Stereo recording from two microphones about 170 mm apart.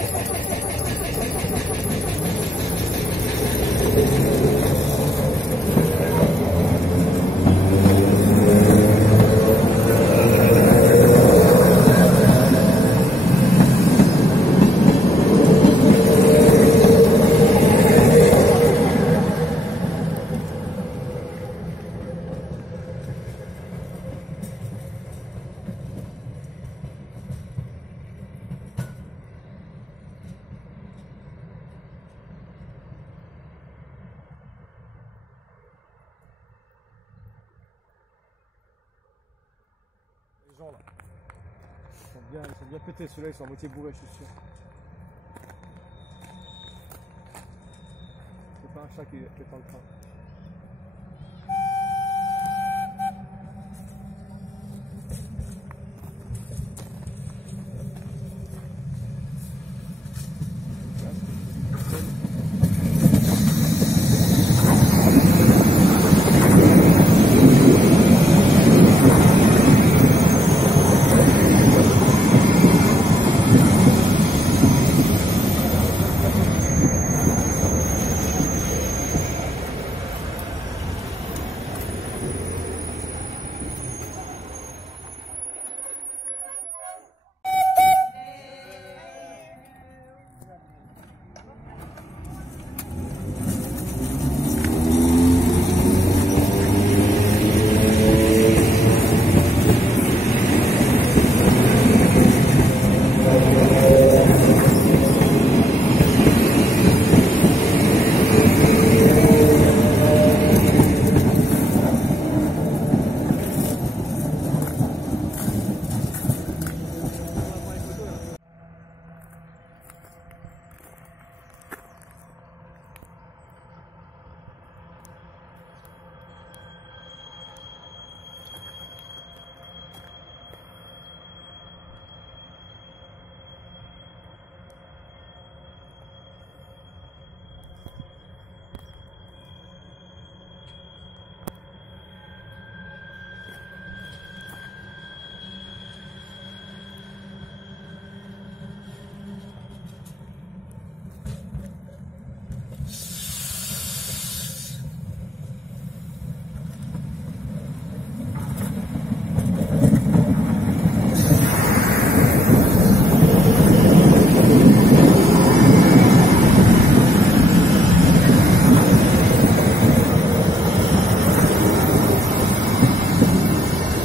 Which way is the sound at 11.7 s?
35° left (ahead or behind).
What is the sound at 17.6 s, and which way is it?
Vehicle, 60° left (ahead or behind).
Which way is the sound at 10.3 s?
55° left (ahead or behind).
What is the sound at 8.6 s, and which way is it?
Vehicle, 40° left (ahead or behind).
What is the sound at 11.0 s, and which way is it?
Vehicle, 40° left (ahead or behind).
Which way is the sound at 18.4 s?
20° left (ahead or behind).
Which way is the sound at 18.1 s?
35° left (ahead or behind).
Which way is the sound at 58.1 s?
Centre (ahead or behind).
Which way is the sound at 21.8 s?
Centre (ahead or behind).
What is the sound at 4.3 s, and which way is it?
Vehicle, 20° left (ahead or behind).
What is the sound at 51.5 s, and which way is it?
Flute, 20° left (ahead or behind).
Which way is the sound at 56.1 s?
Centre (ahead or behind).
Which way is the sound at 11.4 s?
20° left (ahead or behind).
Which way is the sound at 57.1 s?
35° left (ahead or behind).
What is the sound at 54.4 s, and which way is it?
Vehicle, centre (ahead or behind).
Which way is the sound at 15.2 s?
35° left (ahead or behind).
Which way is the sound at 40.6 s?
10° right (ahead or behind).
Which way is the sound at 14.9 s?
35° left (ahead or behind).